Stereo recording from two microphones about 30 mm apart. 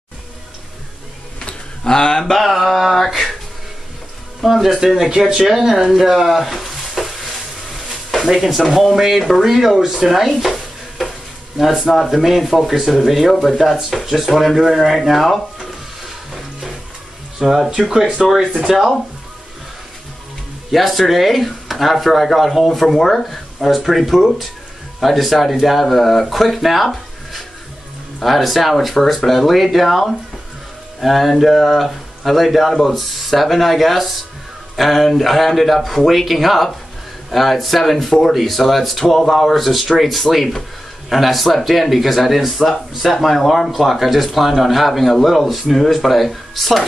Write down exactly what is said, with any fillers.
I'm back. I'm just in the kitchen and uh, making some homemade burritos tonight. That's not the main focus of the video, but that's just what I'm doing right now. So I have two quick stories to tell. Yesterday, after I got home from work, I was pretty pooped. I decided to have a quick nap. I had a sandwich first, but I laid down, and uh, I laid down about seven, I guess, and I ended up waking up at seven forty, so that's twelve hours of straight sleep. And I slept in because I didn't slept, set my alarm clock. I just planned on having a little snooze, but I slept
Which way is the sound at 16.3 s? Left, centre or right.
Centre.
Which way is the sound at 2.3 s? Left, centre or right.
Centre.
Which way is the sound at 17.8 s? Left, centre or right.
Right.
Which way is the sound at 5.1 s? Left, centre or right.
Right.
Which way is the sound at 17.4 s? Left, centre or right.
Centre.